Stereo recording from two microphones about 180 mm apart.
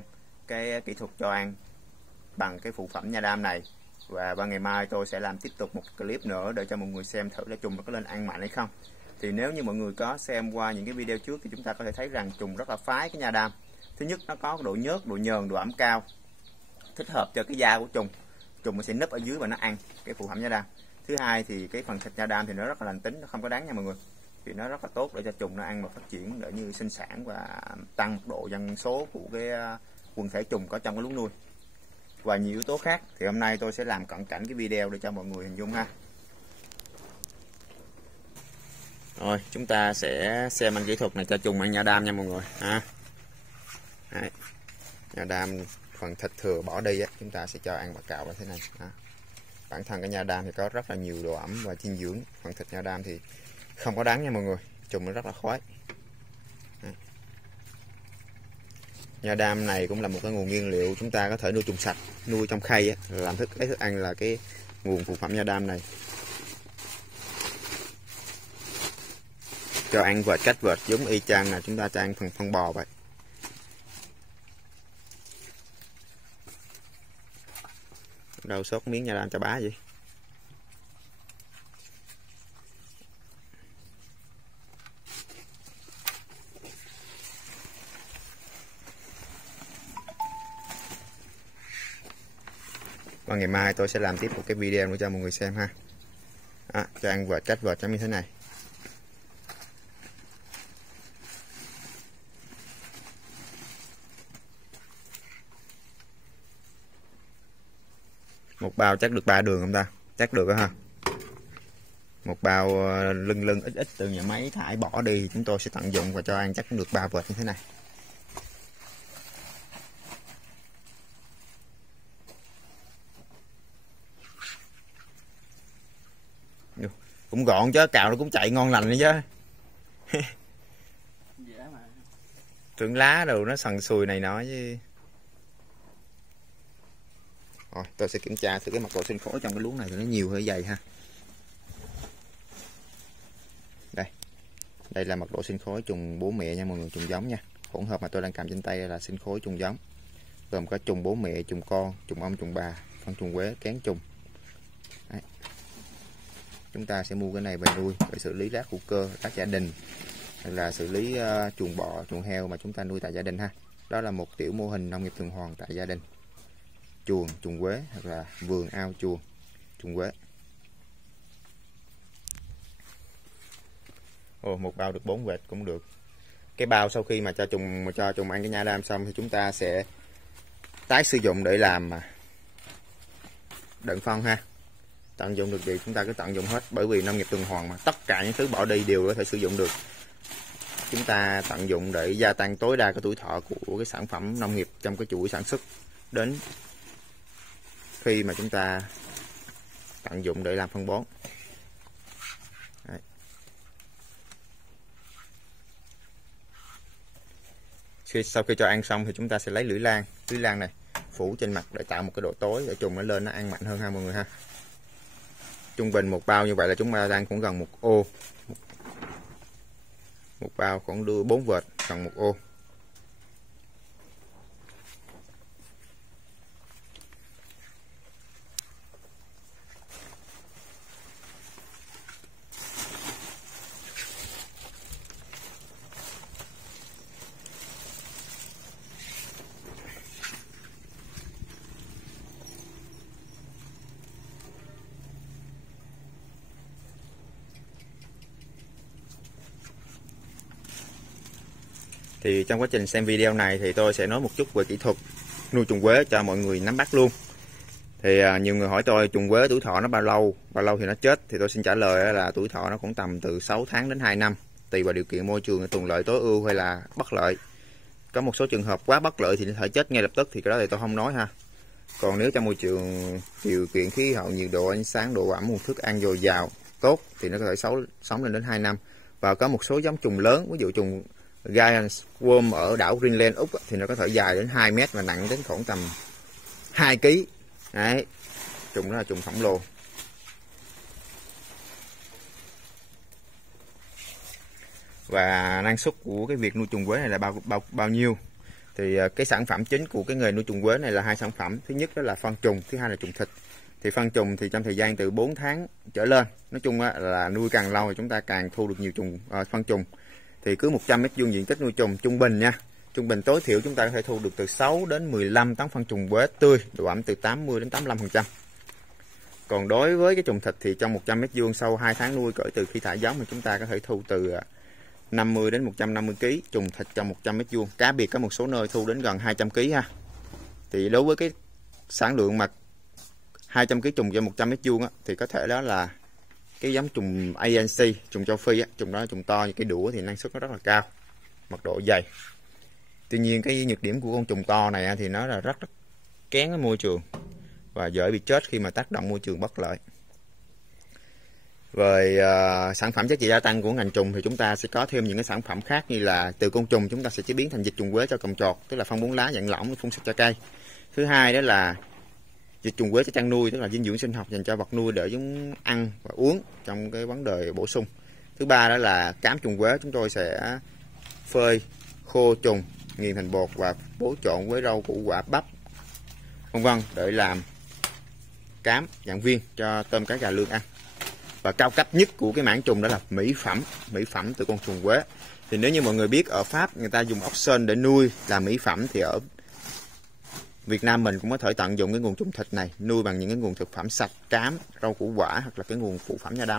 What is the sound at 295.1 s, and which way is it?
Speech, 5° right (ahead or behind).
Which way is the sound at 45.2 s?
Centre (ahead or behind).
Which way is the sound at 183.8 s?
10° left (ahead or behind).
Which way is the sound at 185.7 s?
5° left (ahead or behind).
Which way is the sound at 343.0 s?
20° left (ahead or behind).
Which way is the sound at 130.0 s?
Centre (ahead or behind).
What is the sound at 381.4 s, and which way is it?
A man's voice, 10° left (ahead or behind).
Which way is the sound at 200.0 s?
10° left (ahead or behind).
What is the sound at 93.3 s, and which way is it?
Speech, 5° left (ahead or behind).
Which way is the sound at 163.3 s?
5° left (ahead or behind).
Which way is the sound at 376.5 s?
5° left (ahead or behind).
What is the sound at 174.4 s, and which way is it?
Speech, 10° left (ahead or behind).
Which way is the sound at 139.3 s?
5° left (ahead or behind).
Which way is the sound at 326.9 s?
10° left (ahead or behind).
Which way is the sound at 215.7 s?
Centre (ahead or behind).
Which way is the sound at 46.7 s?
Centre (ahead or behind).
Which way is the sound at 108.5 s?
Centre (ahead or behind).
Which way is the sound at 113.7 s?
25° left (ahead or behind).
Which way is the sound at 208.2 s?
Centre (ahead or behind).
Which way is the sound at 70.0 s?
10° left (ahead or behind).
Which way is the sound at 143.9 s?
10° left (ahead or behind).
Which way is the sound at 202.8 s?
5° left (ahead or behind).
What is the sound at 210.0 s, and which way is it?
Speech, 5° left (ahead or behind).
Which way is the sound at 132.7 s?
Centre (ahead or behind).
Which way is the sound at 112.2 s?
10° left (ahead or behind).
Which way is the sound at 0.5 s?
10° left (ahead or behind).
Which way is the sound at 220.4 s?
5° left (ahead or behind).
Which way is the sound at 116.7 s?
5° right (ahead or behind).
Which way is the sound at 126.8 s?
Centre (ahead or behind).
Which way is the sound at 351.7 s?
15° left (ahead or behind).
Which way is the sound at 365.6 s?
10° left (ahead or behind).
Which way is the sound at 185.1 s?
20° left (ahead or behind).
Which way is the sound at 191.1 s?
10° left (ahead or behind).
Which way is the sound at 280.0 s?
15° left (ahead or behind).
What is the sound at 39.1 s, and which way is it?
Speech, centre (ahead or behind).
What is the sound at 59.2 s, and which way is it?
Speech, centre (ahead or behind).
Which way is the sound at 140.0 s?
Centre (ahead or behind).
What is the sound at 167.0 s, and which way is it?
Speech, 5° left (ahead or behind).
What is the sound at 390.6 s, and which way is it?
A man's voice, 5° left (ahead or behind).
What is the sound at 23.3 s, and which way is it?
Speech, 10° left (ahead or behind).